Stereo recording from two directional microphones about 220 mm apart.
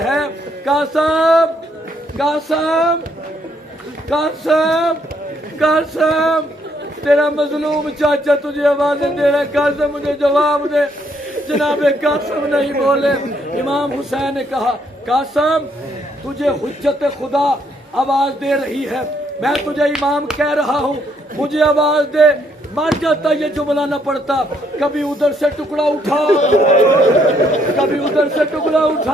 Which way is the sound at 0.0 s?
Centre (ahead or behind).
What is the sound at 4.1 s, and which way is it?
A man's voice, centre (ahead or behind).